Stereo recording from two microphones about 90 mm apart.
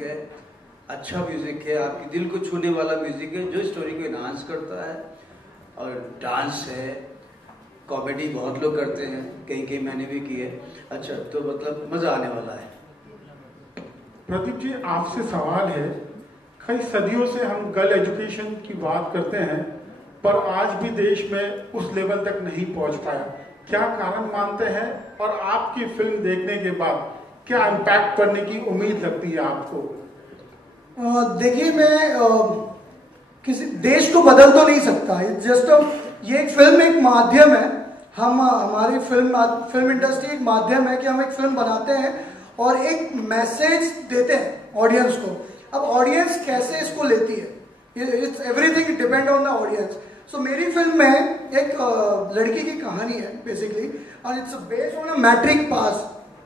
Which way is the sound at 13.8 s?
15° right (ahead or behind).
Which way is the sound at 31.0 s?
15° right (ahead or behind).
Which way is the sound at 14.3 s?
15° right (ahead or behind).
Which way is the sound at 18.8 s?
15° right (ahead or behind).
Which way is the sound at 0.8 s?
15° right (ahead or behind).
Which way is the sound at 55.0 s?
15° right (ahead or behind).